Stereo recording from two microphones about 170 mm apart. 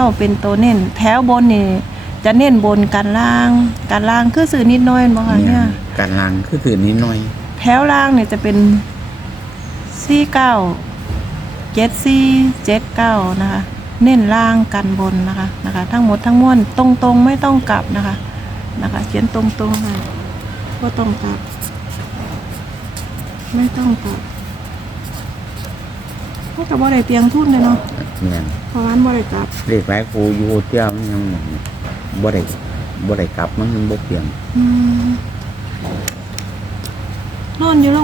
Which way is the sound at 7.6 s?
5° right (ahead or behind).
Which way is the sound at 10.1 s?
5° right (ahead or behind).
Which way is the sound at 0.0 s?
5° right (ahead or behind).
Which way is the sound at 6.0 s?
15° left (ahead or behind).